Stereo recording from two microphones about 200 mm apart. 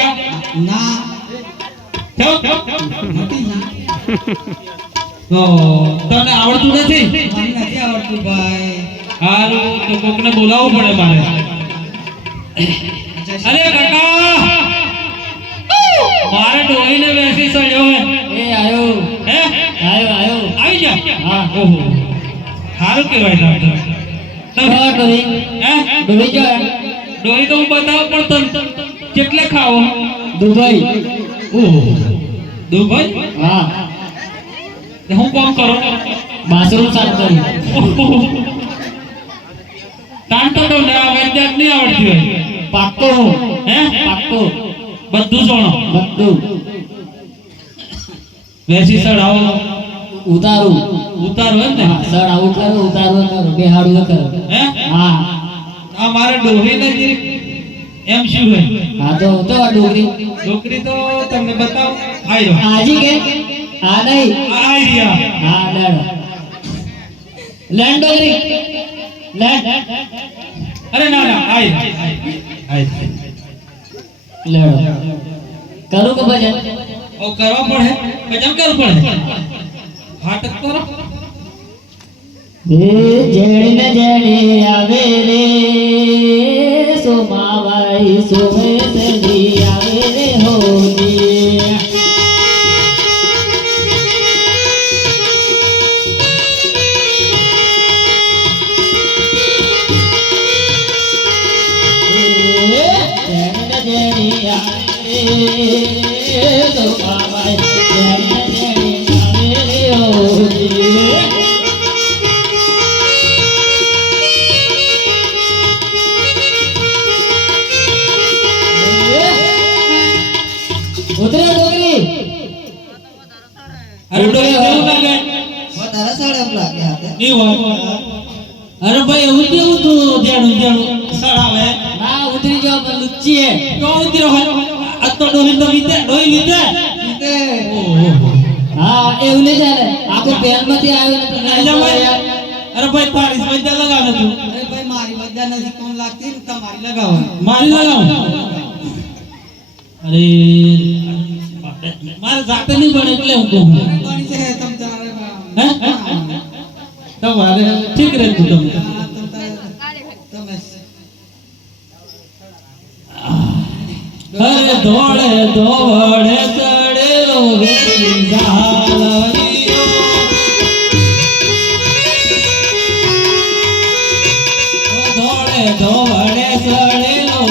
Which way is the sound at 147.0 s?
35° right (ahead or behind).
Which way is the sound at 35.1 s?
35° right (ahead or behind).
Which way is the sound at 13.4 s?
30° right (ahead or behind).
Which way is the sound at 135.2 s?
30° right (ahead or behind).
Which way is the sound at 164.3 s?
30° right (ahead or behind).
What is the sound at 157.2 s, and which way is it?
Music, 30° right (ahead or behind).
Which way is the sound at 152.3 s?
30° right (ahead or behind).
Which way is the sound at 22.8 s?
30° right (ahead or behind).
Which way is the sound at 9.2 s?
30° right (ahead or behind).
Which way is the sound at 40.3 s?
30° right (ahead or behind).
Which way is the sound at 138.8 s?
30° right (ahead or behind).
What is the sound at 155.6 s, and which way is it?
Music, 30° right (ahead or behind).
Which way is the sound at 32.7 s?
40° right (ahead or behind).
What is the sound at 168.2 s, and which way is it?
Music, 35° right (ahead or behind).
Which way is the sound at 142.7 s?
35° right (ahead or behind).